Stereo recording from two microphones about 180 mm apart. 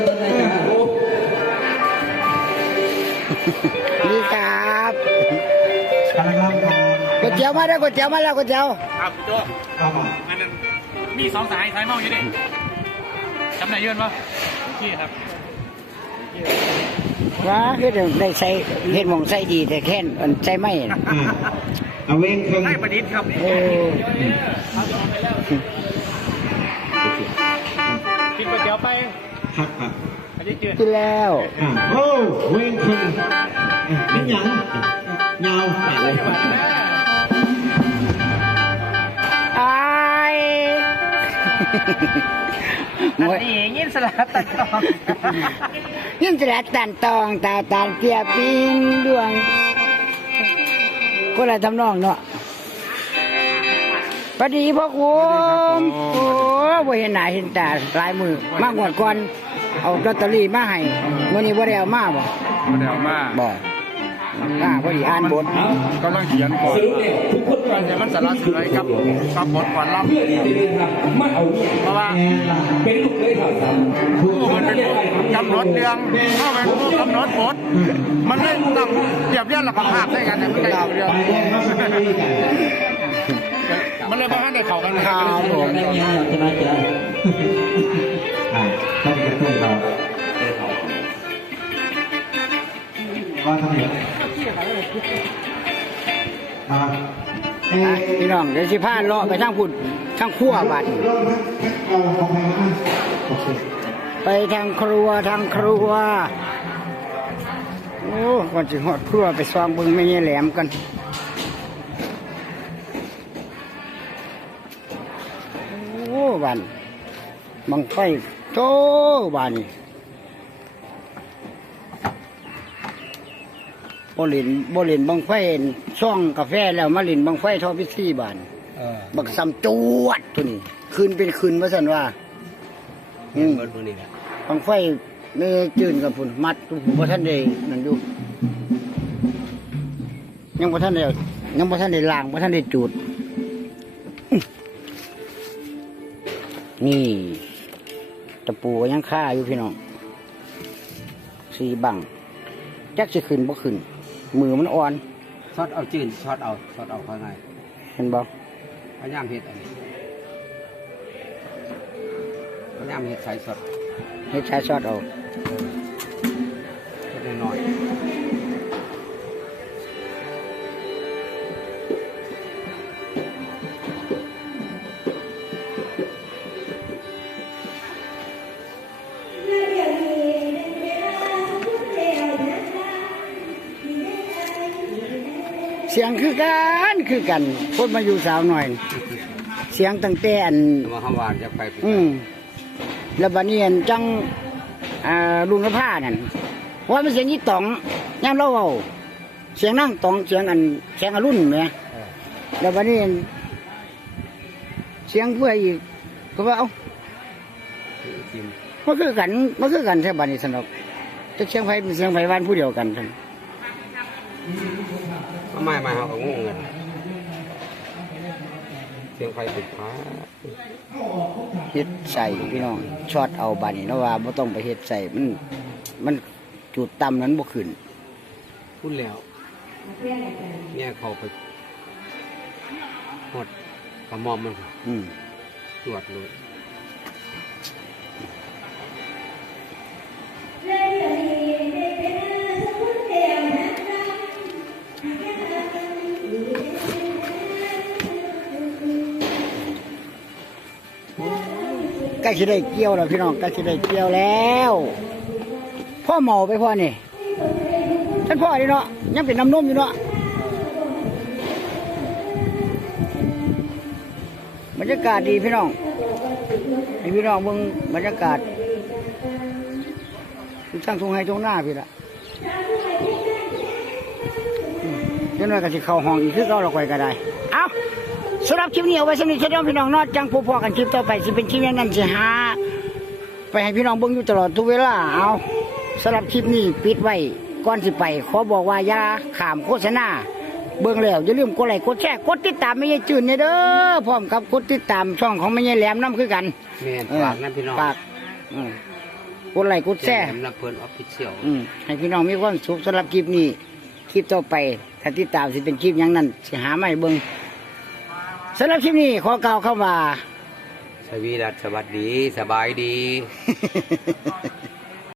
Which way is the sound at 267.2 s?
Centre (ahead or behind).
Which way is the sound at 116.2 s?
15° right (ahead or behind).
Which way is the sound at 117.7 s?
15° right (ahead or behind).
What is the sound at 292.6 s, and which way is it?
Speech, 10° right (ahead or behind).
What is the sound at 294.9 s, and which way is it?
Speech, 10° right (ahead or behind).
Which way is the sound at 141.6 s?
20° right (ahead or behind).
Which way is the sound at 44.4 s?
10° right (ahead or behind).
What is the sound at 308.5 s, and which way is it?
Speech, 10° right (ahead or behind).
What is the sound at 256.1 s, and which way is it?
Speech, centre (ahead or behind).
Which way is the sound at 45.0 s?
10° right (ahead or behind).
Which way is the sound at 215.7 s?
5° right (ahead or behind).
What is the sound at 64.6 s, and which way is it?
Speech, 10° right (ahead or behind).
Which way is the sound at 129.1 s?
25° right (ahead or behind).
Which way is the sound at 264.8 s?
Centre (ahead or behind).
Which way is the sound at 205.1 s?
20° right (ahead or behind).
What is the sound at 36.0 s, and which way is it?
Speech, 20° left (ahead or behind).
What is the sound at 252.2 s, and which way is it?
Speech, 5° right (ahead or behind).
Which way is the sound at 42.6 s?
5° right (ahead or behind).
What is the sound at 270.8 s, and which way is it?
A man's voice, 10° right (ahead or behind).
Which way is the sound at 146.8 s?
5° right (ahead or behind).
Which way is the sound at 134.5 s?
15° right (ahead or behind).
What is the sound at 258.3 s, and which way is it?
Speech, 5° right (ahead or behind).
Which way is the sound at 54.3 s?
10° right (ahead or behind).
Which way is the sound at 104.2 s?
10° right (ahead or behind).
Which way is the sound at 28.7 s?
25° left (ahead or behind).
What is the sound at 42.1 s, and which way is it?
Speech, 10° left (ahead or behind).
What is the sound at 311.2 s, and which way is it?
Speech, 10° right (ahead or behind).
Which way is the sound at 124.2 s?
10° right (ahead or behind).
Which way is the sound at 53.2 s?
70° right (ahead or behind).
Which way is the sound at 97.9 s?
10° right (ahead or behind).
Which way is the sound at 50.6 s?
55° right (ahead or behind).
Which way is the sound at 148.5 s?
10° right (ahead or behind).